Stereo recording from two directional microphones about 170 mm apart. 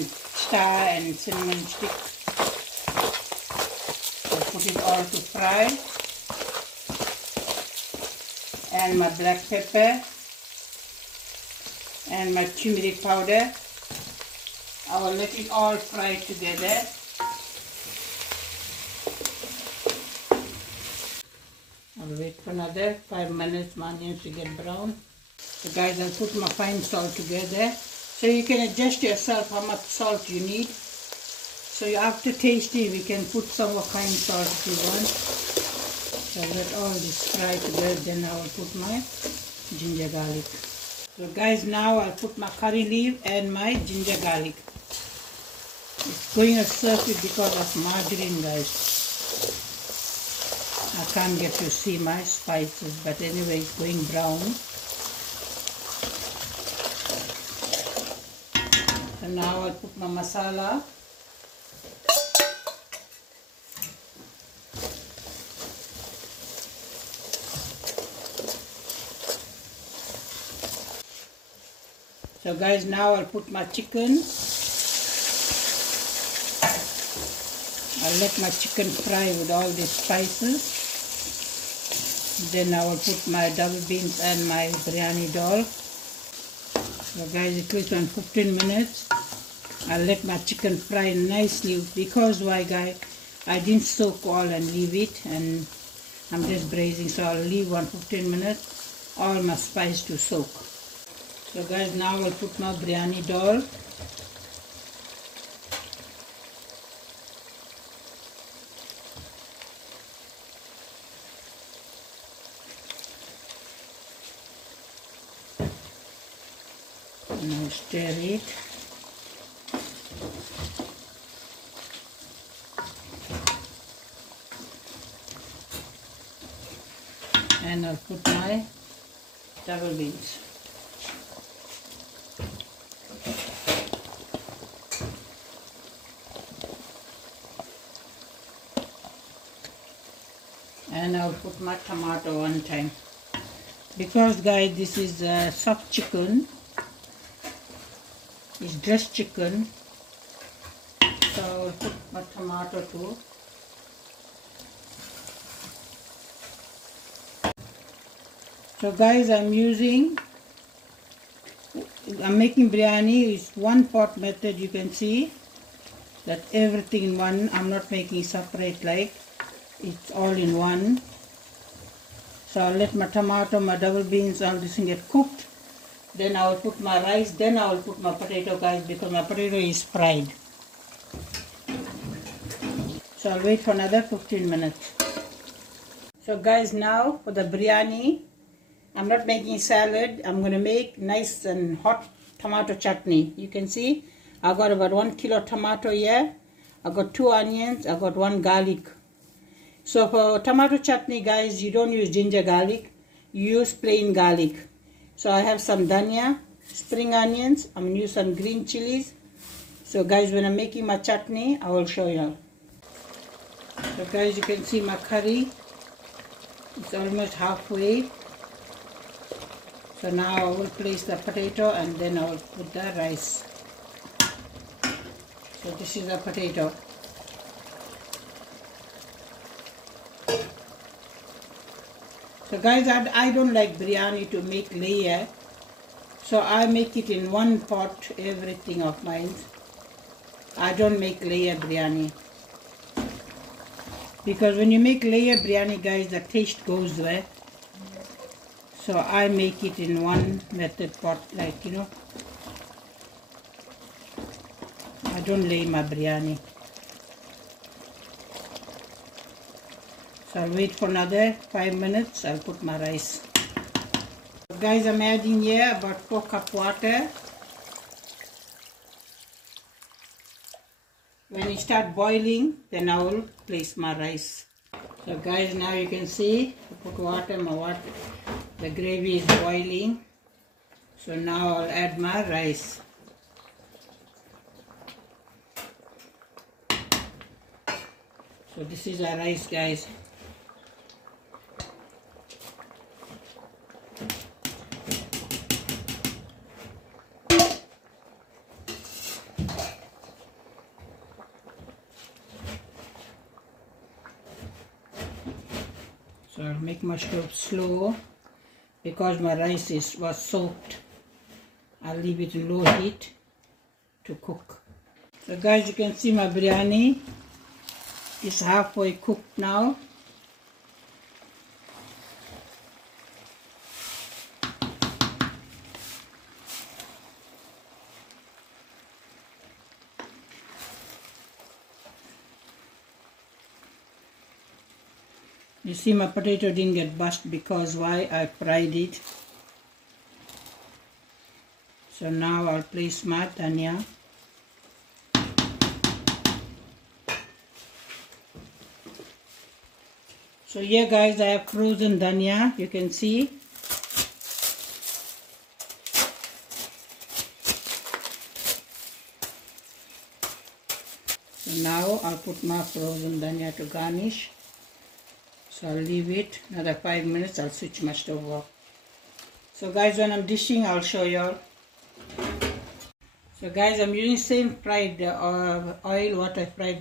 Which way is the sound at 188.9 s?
45° left (ahead or behind).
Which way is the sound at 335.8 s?
50° left (ahead or behind).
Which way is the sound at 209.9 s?
60° left (ahead or behind).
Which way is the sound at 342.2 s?
45° left (ahead or behind).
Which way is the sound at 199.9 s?
60° left (ahead or behind).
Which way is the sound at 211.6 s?
50° left (ahead or behind).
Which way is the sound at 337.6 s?
60° left (ahead or behind).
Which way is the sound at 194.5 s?
60° left (ahead or behind).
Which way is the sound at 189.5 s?
60° left (ahead or behind).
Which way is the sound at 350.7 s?
40° left (ahead or behind).